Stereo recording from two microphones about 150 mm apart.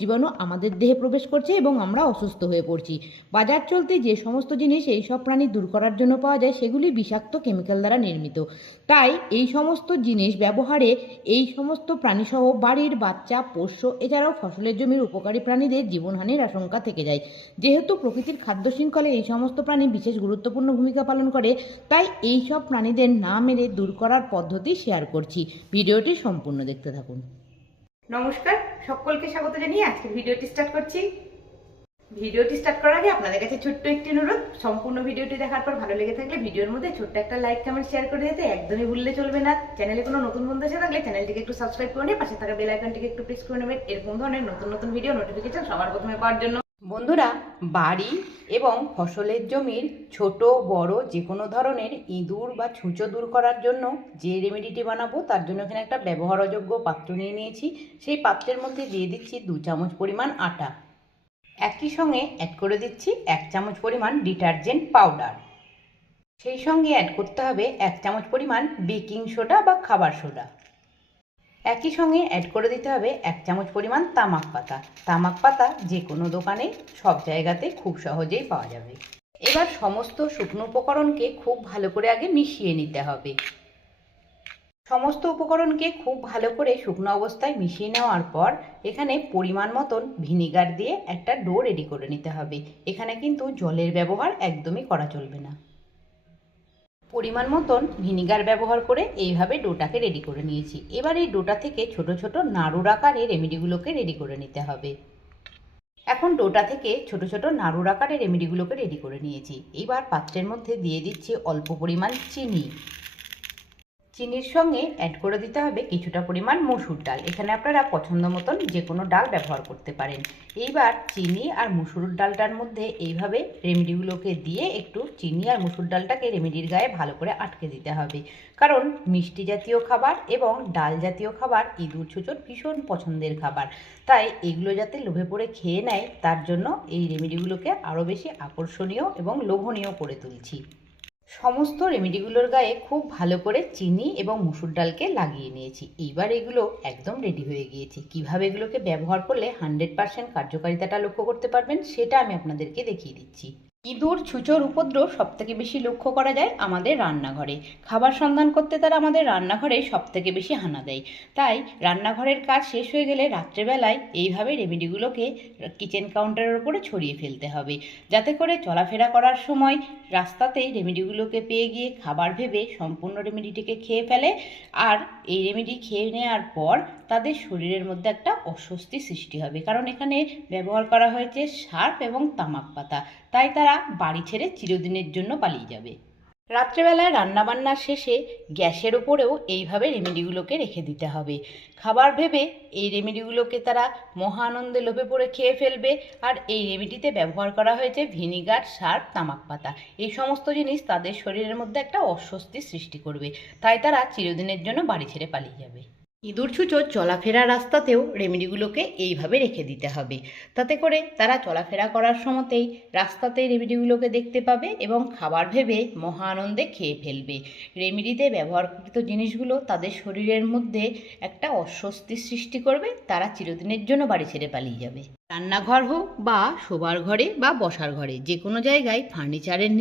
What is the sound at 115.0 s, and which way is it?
Speech, centre (ahead or behind).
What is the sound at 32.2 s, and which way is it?
A woman's voice, 10° right (ahead or behind).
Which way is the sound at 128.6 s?
Centre (ahead or behind).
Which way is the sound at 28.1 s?
10° right (ahead or behind).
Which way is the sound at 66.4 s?
Centre (ahead or behind).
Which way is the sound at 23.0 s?
40° left (ahead or behind).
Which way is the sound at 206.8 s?
5° left (ahead or behind).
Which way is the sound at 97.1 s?
Centre (ahead or behind).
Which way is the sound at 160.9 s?
Centre (ahead or behind).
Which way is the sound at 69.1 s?
Centre (ahead or behind).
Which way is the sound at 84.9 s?
Centre (ahead or behind).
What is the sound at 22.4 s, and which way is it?
Speech, 35° left (ahead or behind).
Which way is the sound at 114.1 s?
Centre (ahead or behind).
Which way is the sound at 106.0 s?
Centre (ahead or behind).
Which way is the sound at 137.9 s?
5° left (ahead or behind).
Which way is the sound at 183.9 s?
Centre (ahead or behind).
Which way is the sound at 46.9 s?
5° left (ahead or behind).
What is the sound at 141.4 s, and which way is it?
A woman's voice, centre (ahead or behind).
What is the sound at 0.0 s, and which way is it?
Speech, 35° left (ahead or behind).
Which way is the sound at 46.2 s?
10° right (ahead or behind).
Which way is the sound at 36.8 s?
10° right (ahead or behind).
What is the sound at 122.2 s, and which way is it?
Speech, centre (ahead or behind).